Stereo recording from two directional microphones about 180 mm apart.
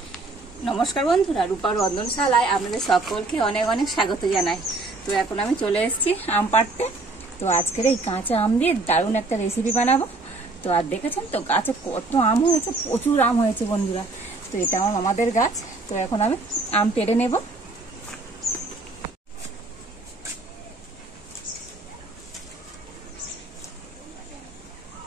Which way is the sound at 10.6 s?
30° left (ahead or behind).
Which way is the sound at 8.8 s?
40° left (ahead or behind).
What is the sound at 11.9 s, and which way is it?
A woman's voice, 35° left (ahead or behind).